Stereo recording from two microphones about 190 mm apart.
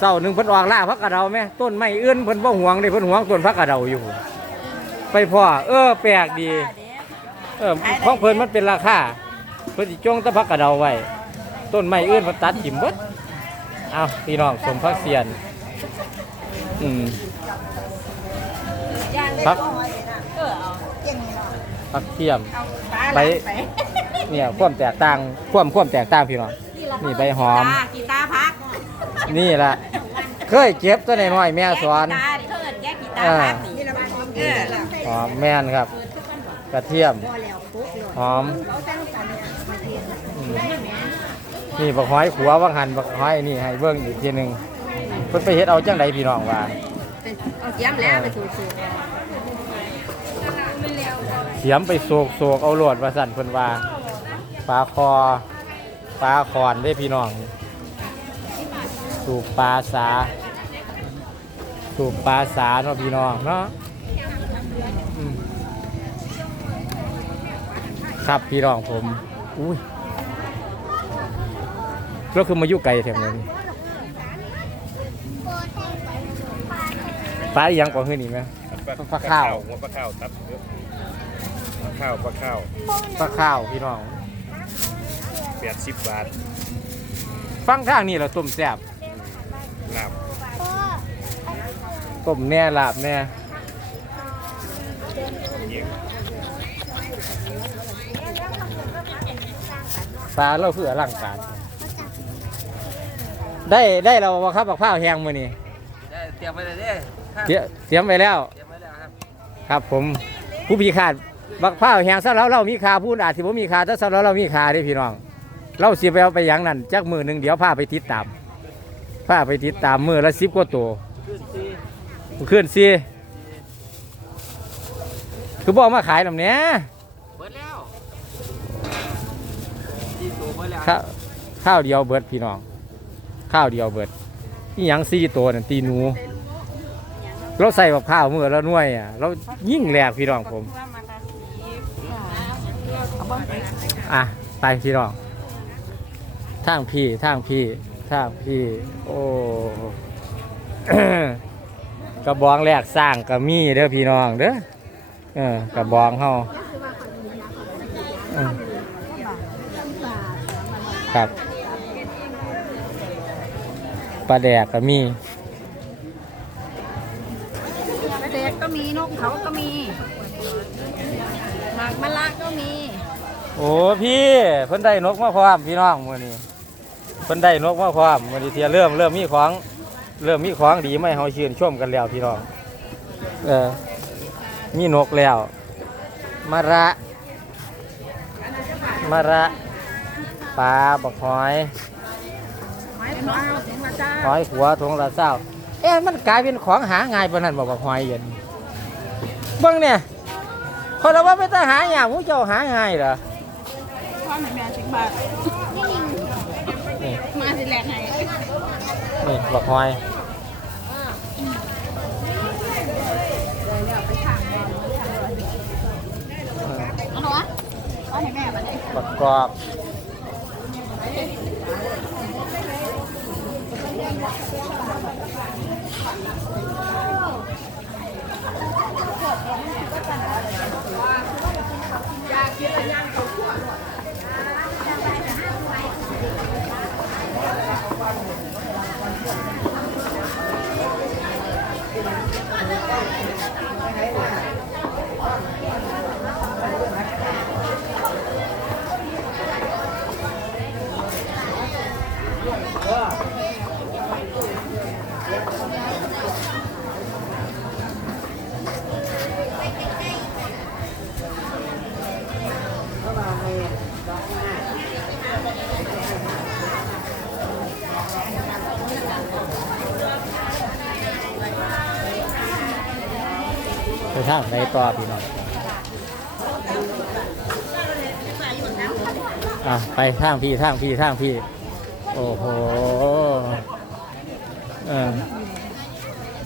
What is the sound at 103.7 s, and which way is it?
Speech, 20° right (ahead or behind).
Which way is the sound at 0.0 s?
15° left (ahead or behind).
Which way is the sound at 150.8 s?
10° left (ahead or behind).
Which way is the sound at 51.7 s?
5° right (ahead or behind).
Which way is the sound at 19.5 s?
Centre (ahead or behind).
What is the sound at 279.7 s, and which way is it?
A man's voice, 20° left (ahead or behind).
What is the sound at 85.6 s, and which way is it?
Speech, 55° right (ahead or behind).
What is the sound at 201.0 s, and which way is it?
Speech, 5° left (ahead or behind).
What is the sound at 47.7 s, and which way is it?
Speech, 50° right (ahead or behind).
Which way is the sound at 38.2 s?
15° right (ahead or behind).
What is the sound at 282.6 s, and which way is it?
Vehicle, 25° left (ahead or behind).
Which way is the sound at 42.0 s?
5° right (ahead or behind).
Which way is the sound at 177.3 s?
Centre (ahead or behind).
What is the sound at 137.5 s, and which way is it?
Speech, 10° left (ahead or behind).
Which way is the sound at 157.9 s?
60° left (ahead or behind).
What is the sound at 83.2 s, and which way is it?
Speech, 10° right (ahead or behind).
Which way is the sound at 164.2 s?
20° right (ahead or behind).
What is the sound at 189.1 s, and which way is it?
Speech, 10° right (ahead or behind).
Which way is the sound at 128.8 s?
Centre (ahead or behind).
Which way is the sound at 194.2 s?
10° right (ahead or behind).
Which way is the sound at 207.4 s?
30° right (ahead or behind).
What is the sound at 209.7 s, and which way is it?
Speech, centre (ahead or behind).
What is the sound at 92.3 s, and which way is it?
Speech, 15° right (ahead or behind).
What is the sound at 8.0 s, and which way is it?
Speech, centre (ahead or behind).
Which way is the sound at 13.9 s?
5° left (ahead or behind).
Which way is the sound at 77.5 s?
10° right (ahead or behind).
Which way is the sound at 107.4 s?
20° right (ahead or behind).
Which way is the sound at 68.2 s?
15° left (ahead or behind).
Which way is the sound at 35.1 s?
15° right (ahead or behind).